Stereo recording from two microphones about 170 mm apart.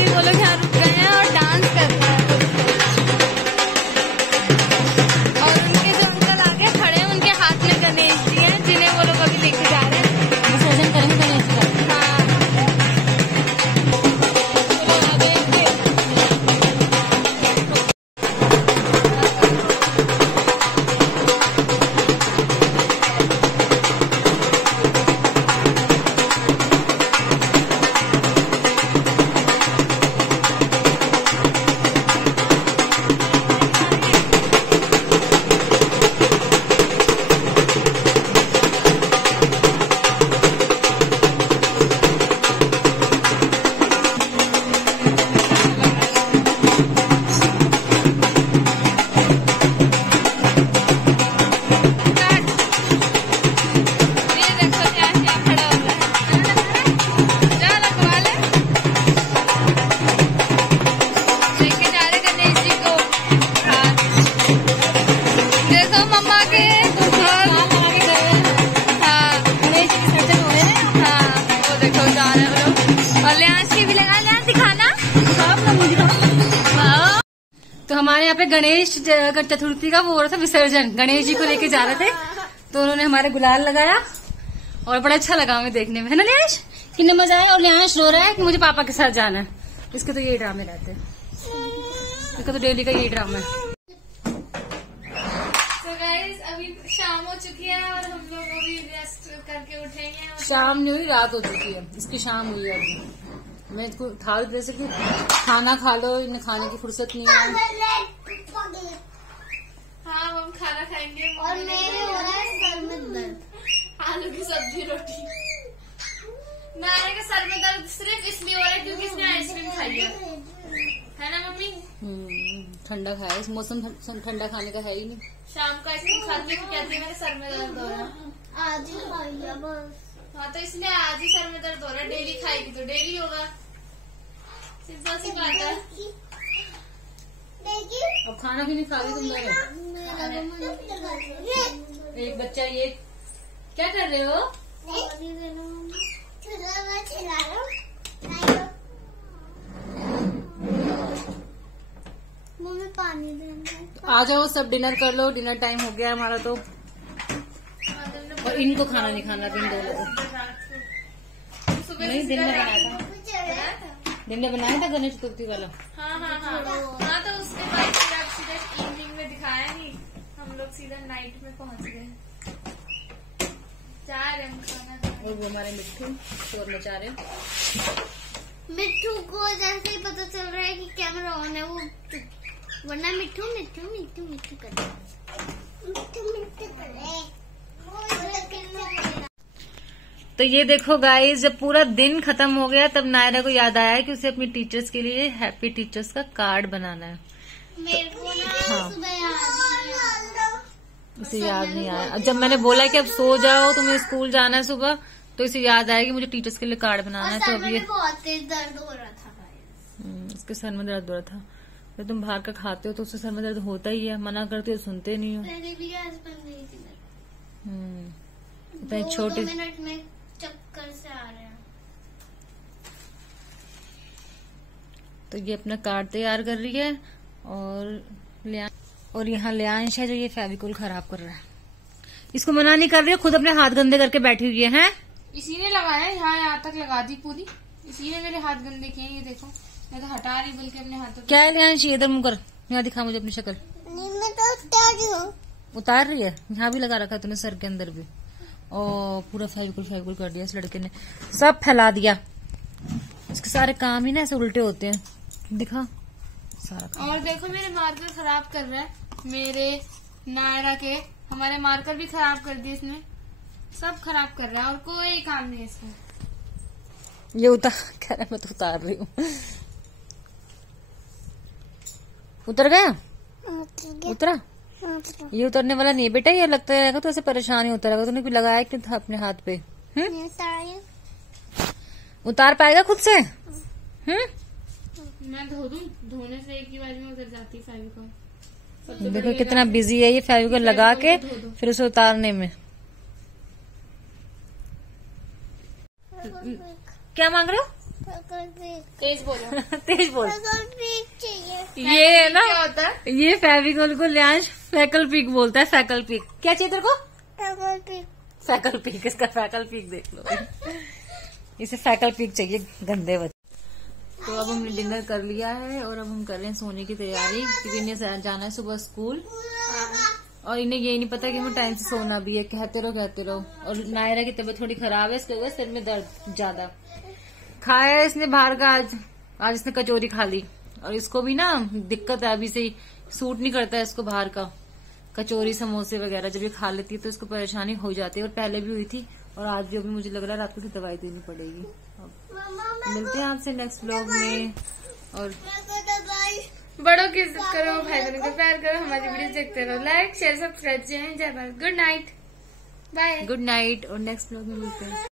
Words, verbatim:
वो लोग यहाँ रुक गए हैं और डांस कर रहे हैं और उनके जो अंकल आगे खड़े हैं उनके हाथ में गणेश जी हैं जिन्हें वो लोग अभी लेके जा रहे हैं विसर्जन करेंगे गणेश जी का। तो हमारे यहाँ पे गणेश चतुर्थी का वो हो रहा था विसर्जन, गणेश जी को लेके जा रहे थे तो उन्होंने हमारे गुलाल लगाया और बड़ा अच्छा लगा हमें देखने में, है ना लियांश? कितने मजा आया। और लियांश रो रहा है कि मुझे पापा के साथ जाना है। इसके तो यही ड्रामे रहते हैं, इसका तो डेली का यही ड्रामा है। तो गाइस अभी शाम हो चुकी है और हम लोग अभी रेस्ट करके उठेंगे। शाम नहीं हुई, रात हो चुकी है, इसकी शाम हुई है अभी। मैं इसको था जैसे कि खाना खा लो, इन्हें खाने की फुर्सत नहीं है। हाँ हम खाना खाएंगे और मेरे हो रहा है सर में दर्द, आलू की सब्जी रोटी। नारे का सर में दर्द सिर्फ इसलिए हो रहा है क्योंकि इसने आइसक्रीम खाई है, है ना मम्मी? ठंडा खाया, इस मौसम ठंडा खाने का है ही नहीं। शाम को आइसक्रीम खाती है कहती है मेरे सर में दर्द हो रहा है, आज ही खाइए बस। हाँ तो इसलिए आज ही सर में दर्द हो रहा है, डेली खाएगी तो डेली होगा, सिंपल सी बात है। अब खाना भी नहीं खा रही तुम लोग, एक बच्चा ये क्या कर रहे हो? मम्मी पानी देना। आ जाओ सब डिनर कर लो, डिनर टाइम हो गया हमारा तो। और इनको खाना नहीं खाना दिन दोनों को नहीं, दिन में बनाया था, दिन में बनाया था गणेश चतुर्थी वाला। हाँ हाँ हाँ हाँ तो उसके बाद सीधा इवनिंग में दिखाया नहीं, हम लोग सीधा नाइट में पहुंच गए। जा रहे हम खाना, और वो हमारे मिट्टू शोर मचा रहे। मिट्टू को जैसे ही पता चल रहा है कि कैमरा ऑन है वो, वरना मिट्टू मिट्टू मिट्टू मिट्टू कर मिट्टू मिट्टू करे। तो ये देखो गाइस, जब पूरा दिन खत्म हो गया तब नायरा को याद आया कि उसे अपनी टीचर्स के लिए हैप्पी टीचर्स का कार्ड बनाना है। मेरे को ना हाँ, उसे याद नहीं आया। जब मैंने बोला कि अब सो जाओ, तुम्हें स्कूल जाना है सुबह, तो इसे याद आया कि मुझे टीचर्स के लिए कार्ड बनाना है। तो अब ये बहुत तेज दर्द हो रहा था, इसके सर में दर्द हो रहा था। जब तुम बाहर का खाते हो तो उससे सर में दर्द होता ही है, मना करते हो सुनते नहीं हो। पहले भी हम्म इतने छोटे मिनट में चक्कर से आ रहे हैं। तो ये अपना कार्ड तैयार कर रही है और और यहाँ लियांश है जो ये फेविकोल खराब कर रहा है। इसको मना नहीं कर रही है, खुद अपने हाथ गंदे करके बैठी हुई है, है? इसी ने लगाया, यहाँ यहाँ तक लगा दी पूरी, इसी ने मेरे हाथ गंदे किए। ये देखो, मैं तो हटा रही बल्कि अपने हाथों। क्या है लियांश, इधर मुंह कर, यहाँ दिखा मुझे अपनी शक्ल। मैं तो उतार रही हूँ। उतार रही है? यहाँ भी लगा रखा तूने, सर के अंदर भी। और पूरा फेविकोल फेविकोल कर दिया इस लड़के ने, सब फैला दिया। इसके सारे काम ही ना ऐसे उल्टे होते हैं, दिखा सारा काम। और देखो मेरे मार्कर खराब कर रहा है, मेरे नायरा के हमारे मार्कर भी खराब कर दिए इसने, सब खराब कर रहा है और कोई काम नहीं है इसका। ये उतार कह रहा है, मैं तो उतार रही हूँ। उतर गया? उतरा? ये उतरने वाला नहीं बेटा, ये लगता रहेगा तो ऐसे परेशान ही होता रहेगा। तूने कोई लगाया कि था अपने हाथ पे? हम्म उतार पाएगा खुद से? हम्म मैं धो दूं, धोने से एक ही बार में उतर जाती फेविकोल। देखो कितना बिजी है ये फेविकोल लगा के फिर उसे उतारने में। क्या मांग रहे हो? तेज बोलो, तेज बोलो। ये है ना, ये फेविकोल को लियांश फैकल पीक बोलता है, फैकल पीक। क्या चाहिए तेरे को? फैकल पीक। फैकल पीक, इसका फैकल पीक देख लो। इसे फैकल पीक चाहिए, गंदे बच्चे। तो अब हमने डिनर कर लिया है और अब हम कर रहे हैं सोने की तैयारी, क्योंकि इन्हें जाना है सुबह स्कूल। और इन्हें ये नहीं पता कि हमें टाइम से सोना भी है, कहते रहो कहते रहो। और नायरा की तबीयत थोड़ी खराब है, इसके वजह सिर में दर्द ज्यादा। खाया इसने बाहर का, आज आज इसने कचौरी खा ली। और इसको भी ना दिक्कत है, अभी से सूट नहीं करता है इसको बाहर का कचौरी समोसे वगैरह। जब ये खा लेती है तो इसको परेशानी हो जाती है, और पहले भी हुई थी और आज भी। अभी मुझे लग रहा है रात को दवाई देनी पड़ेगी। अब मिलते हैं आपसे नेक्स्ट ब्लॉग में। और बड़ों की इज्जत करो, भाई बहनों को प्यार करो, हमारी वीडियो देखते रहो, लाइक शेयर सब्सक्राइब। जय हिंद, जय Bharat, good night, bye, good night. और नेक्स्ट ब्लॉग में मिलते हैं।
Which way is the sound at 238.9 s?
15° right (ahead or behind).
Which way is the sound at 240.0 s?
35° right (ahead or behind).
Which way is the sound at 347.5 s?
15° right (ahead or behind).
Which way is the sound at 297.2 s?
10° left (ahead or behind).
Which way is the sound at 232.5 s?
15° left (ahead or behind).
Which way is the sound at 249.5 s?
35° left (ahead or behind).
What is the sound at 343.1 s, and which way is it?
A woman's voice, 15° left (ahead or behind).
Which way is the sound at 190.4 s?
15° left (ahead or behind).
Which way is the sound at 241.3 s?
25° left (ahead or behind).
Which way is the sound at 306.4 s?
20° left (ahead or behind).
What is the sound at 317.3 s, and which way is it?
A child's voice, centre (ahead or behind).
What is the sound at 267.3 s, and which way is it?
A woman's voice, 20° left (ahead or behind).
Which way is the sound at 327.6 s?
15° left (ahead or behind).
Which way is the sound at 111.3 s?
20° left (ahead or behind).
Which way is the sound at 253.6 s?
20° left (ahead or behind).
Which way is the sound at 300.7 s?
Centre (ahead or behind).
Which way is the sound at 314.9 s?
15° left (ahead or behind).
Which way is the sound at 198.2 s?
Centre (ahead or behind).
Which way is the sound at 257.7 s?
40° right (ahead or behind).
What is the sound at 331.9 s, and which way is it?
A woman's voice, 15° left (ahead or behind).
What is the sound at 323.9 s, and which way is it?
A woman's voice, 40° left (ahead or behind).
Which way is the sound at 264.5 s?
40° right (ahead or behind).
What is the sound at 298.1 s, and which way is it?
A woman's voice, centre (ahead or behind).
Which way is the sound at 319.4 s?
Centre (ahead or behind).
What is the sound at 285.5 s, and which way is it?
A woman's voice, 40° right (ahead or behind).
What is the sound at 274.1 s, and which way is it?
A woman's voice, 20° left (ahead or behind).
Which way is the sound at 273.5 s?
35° left (ahead or behind).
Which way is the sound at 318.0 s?
15° right (ahead or behind).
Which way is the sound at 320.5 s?
Centre (ahead or behind).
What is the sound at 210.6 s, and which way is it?
Speech, 10° left (ahead or behind).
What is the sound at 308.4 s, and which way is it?
A woman's voice, 20° left (ahead or behind).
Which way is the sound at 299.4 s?
15° left (ahead or behind).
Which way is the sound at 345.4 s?
35° left (ahead or behind).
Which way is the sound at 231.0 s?
15° left (ahead or behind).